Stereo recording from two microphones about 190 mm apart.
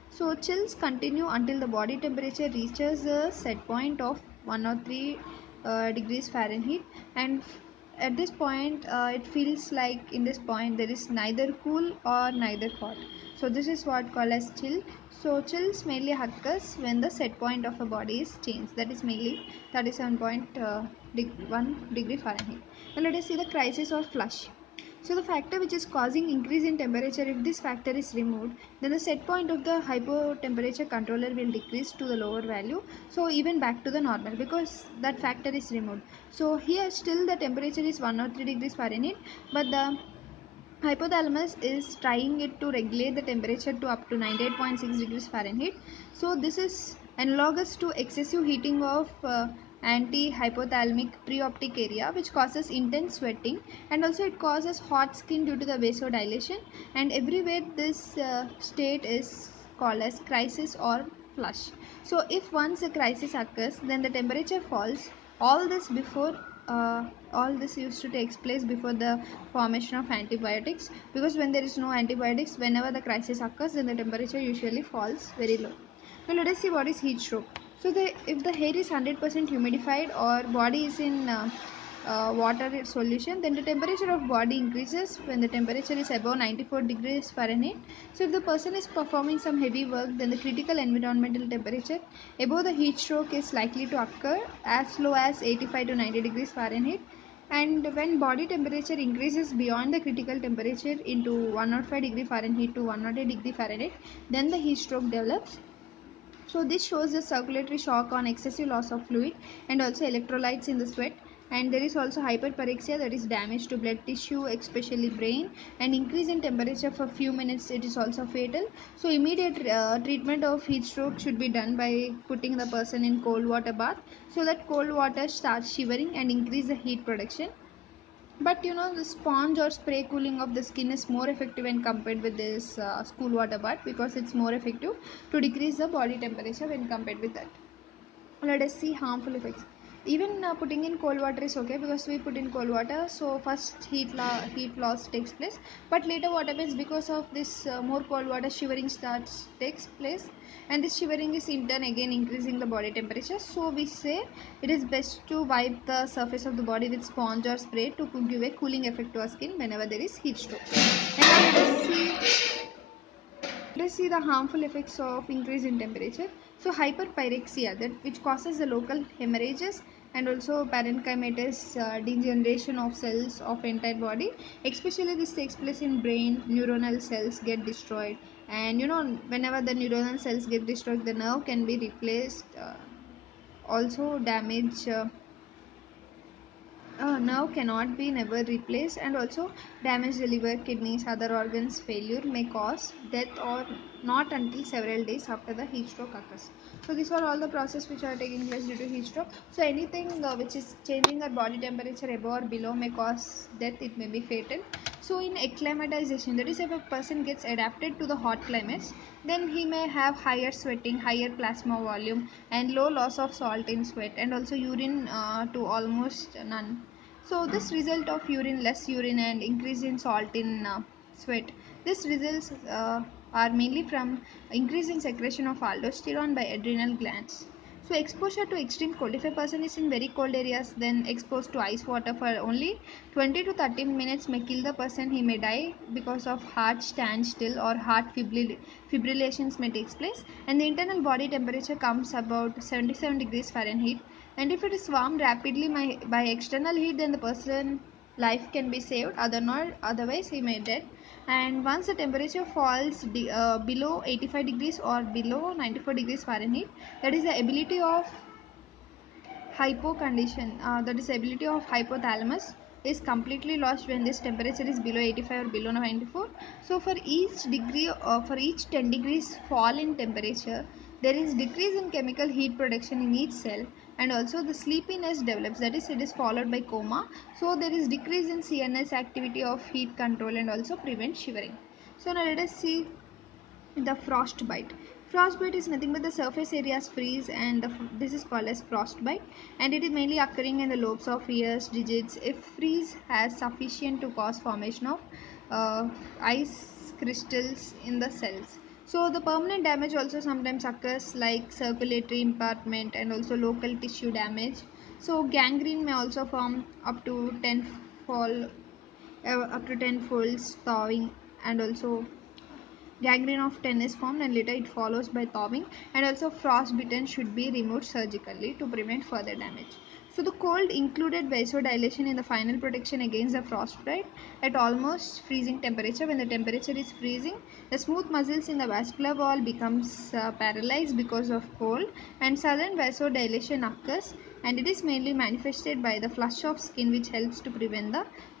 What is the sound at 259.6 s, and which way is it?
A woman's voice, 5° left (ahead or behind).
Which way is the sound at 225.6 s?
Centre (ahead or behind).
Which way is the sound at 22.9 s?
5° left (ahead or behind).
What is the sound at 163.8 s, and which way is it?
A woman's voice, 5° right (ahead or behind).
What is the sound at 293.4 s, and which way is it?
A woman's voice, 5° left (ahead or behind).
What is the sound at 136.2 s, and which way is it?
A woman's voice, 25° left (ahead or behind).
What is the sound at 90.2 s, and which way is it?
A woman's voice, 10° left (ahead or behind).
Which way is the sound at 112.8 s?
5° left (ahead or behind).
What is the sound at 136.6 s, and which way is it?
A woman's voice, 5° left (ahead or behind).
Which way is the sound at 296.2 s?
5° left (ahead or behind).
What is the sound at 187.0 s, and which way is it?
A woman's voice, centre (ahead or behind).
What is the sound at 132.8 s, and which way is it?
A woman's voice, 30° left (ahead or behind).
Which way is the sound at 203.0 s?
Centre (ahead or behind).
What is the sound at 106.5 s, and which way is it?
A woman's voice, 15° left (ahead or behind).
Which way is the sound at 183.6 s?
5° left (ahead or behind).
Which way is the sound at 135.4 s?
10° left (ahead or behind).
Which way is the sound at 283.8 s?
Centre (ahead or behind).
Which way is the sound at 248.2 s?
Centre (ahead or behind).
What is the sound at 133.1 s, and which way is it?
A woman's voice, 15° left (ahead or behind).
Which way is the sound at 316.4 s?
10° left (ahead or behind).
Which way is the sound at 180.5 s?
Centre (ahead or behind).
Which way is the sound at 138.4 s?
Centre (ahead or behind).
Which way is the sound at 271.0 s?
5° left (ahead or behind).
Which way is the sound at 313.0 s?
5° left (ahead or behind).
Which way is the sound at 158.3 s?
Centre (ahead or behind).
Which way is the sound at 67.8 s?
10° left (ahead or behind).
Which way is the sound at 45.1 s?
5° left (ahead or behind).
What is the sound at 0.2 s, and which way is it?
A woman's voice, 5° left (ahead or behind).